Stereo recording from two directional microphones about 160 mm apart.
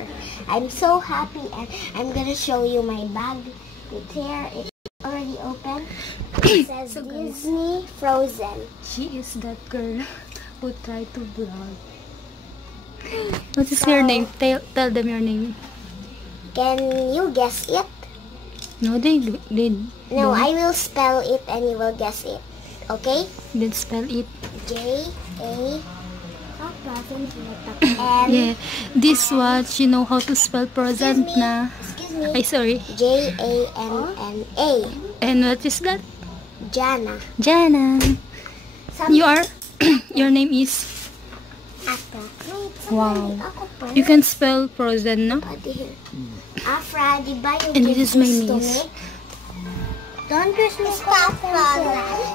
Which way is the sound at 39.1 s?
Centre (ahead or behind).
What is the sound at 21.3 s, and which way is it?
A woman's voice, 30° left (ahead or behind).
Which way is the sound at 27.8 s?
15° right (ahead or behind).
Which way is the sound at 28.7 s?
Centre (ahead or behind).